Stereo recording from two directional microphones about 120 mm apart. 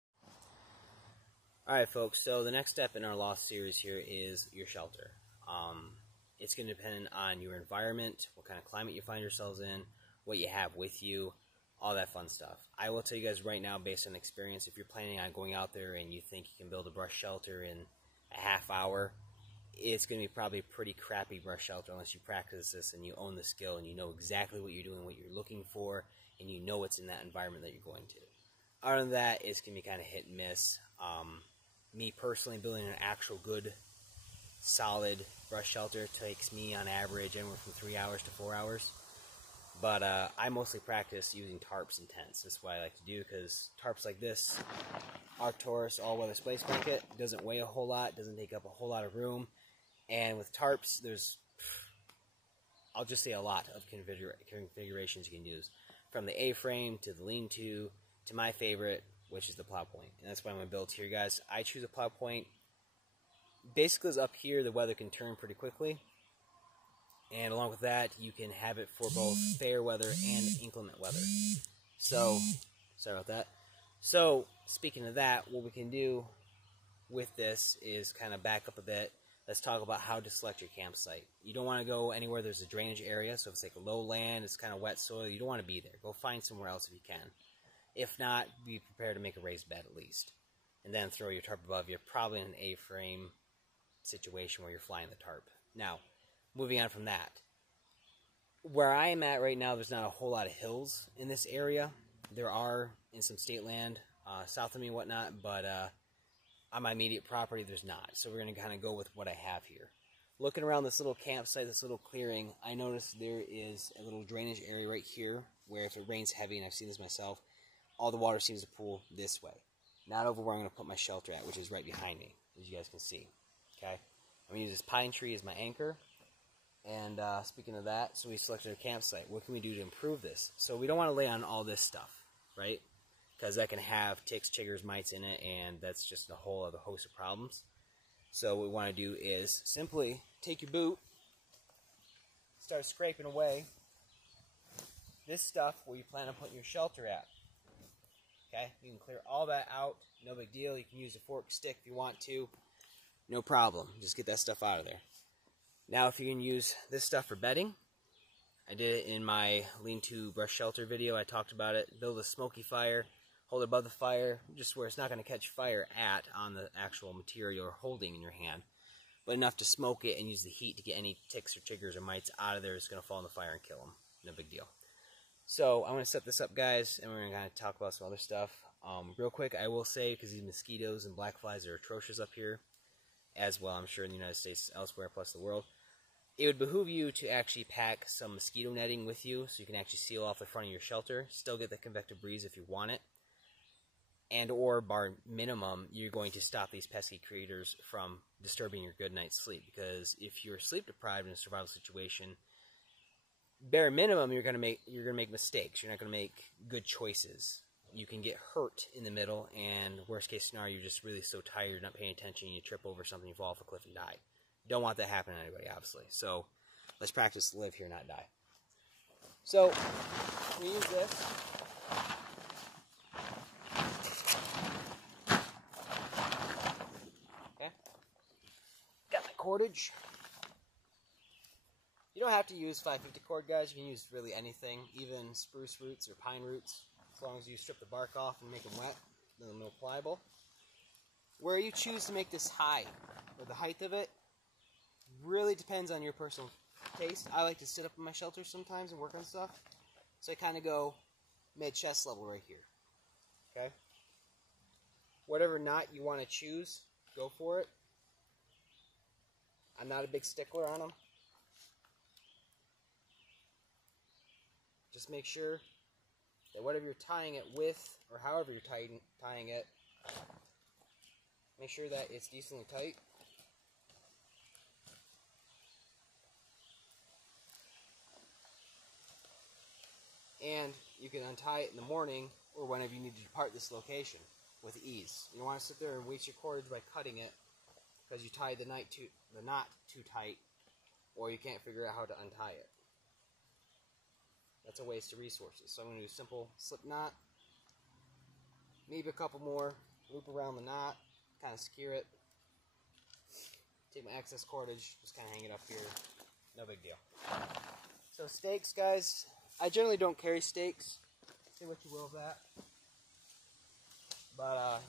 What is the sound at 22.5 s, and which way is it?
Speech, 15° left (ahead or behind).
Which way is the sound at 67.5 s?
15° left (ahead or behind).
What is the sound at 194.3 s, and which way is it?
Speech, 20° left (ahead or behind).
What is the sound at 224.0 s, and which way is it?
Vehicle, 25° left (ahead or behind).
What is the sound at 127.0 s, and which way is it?
Speech, 25° left (ahead or behind).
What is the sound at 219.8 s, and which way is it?
Speech, centre (ahead or behind).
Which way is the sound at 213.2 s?
15° left (ahead or behind).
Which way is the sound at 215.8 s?
15° left (ahead or behind).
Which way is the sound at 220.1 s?
5° left (ahead or behind).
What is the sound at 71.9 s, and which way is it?
Speech, 15° left (ahead or behind).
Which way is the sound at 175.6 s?
15° left (ahead or behind).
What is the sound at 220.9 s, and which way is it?
Speech, 20° left (ahead or behind).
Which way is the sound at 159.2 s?
15° left (ahead or behind).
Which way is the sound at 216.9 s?
30° left (ahead or behind).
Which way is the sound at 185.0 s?
25° left (ahead or behind).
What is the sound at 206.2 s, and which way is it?
Speech, 15° left (ahead or behind).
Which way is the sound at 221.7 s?
5° left (ahead or behind).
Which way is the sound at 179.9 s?
15° left (ahead or behind).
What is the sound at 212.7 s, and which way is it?
Speech, 30° left (ahead or behind).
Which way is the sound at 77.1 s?
15° left (ahead or behind).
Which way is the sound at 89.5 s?
15° left (ahead or behind).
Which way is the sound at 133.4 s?
20° left (ahead or behind).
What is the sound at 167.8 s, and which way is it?
Speech, 10° left (ahead or behind).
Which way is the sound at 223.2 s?
5° left (ahead or behind).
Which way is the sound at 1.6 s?
20° left (ahead or behind).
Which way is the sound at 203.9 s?
15° left (ahead or behind).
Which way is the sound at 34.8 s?
15° left (ahead or behind).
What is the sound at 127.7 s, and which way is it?
Speech, 10° left (ahead or behind).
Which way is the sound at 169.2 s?
30° left (ahead or behind).